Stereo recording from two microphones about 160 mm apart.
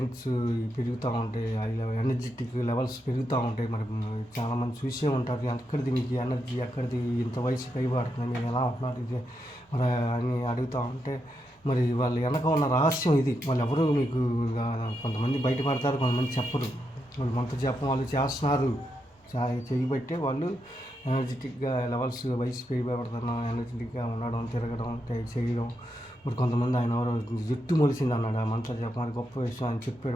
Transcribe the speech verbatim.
Minds పెరుగుతూ ఉంటాయి, energetic levels పెరుగుతూ ఉంటాయి. మరి చాలామంది చూసే ఉంటారు, ఎక్కడిది మీకు ఎనర్జీ, ఎక్కడిది ఇంత వయసు పైబడుతుంది, మీరు ఎలా ఉంటున్నారు ఇది మరి అని అడుగుతూ ఉంటే మరి వాళ్ళ వెనక ఉన్న రహస్యం ఇది. వాళ్ళు ఎవరు మీకు కొంతమంది బయటపడతారు, కొంతమంది చెప్పరు. వాళ్ళు మంత్ర జపం వాళ్ళు చేస్తున్నారు, చేయబట్టే వాళ్ళు ఎనర్జెటిక్గా లెవెల్స్ వయసు పెరిగిపడుతున్నాం, ఎనర్జెటిక్గా ఉండడం, తిరగడం, చేయడం. మరి కొంతమంది ఆయన ఎవరో జుట్టు మొలిసింది అన్నాడు ఆ మంత్ర జపం, అది గొప్ప విషయం అని చెప్పాడు.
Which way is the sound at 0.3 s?
40° left (ahead or behind).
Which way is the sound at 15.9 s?
30° left (ahead or behind).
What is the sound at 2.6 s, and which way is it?
Speech, 25° left (ahead or behind).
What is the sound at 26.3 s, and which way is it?
Speech, 30° left (ahead or behind).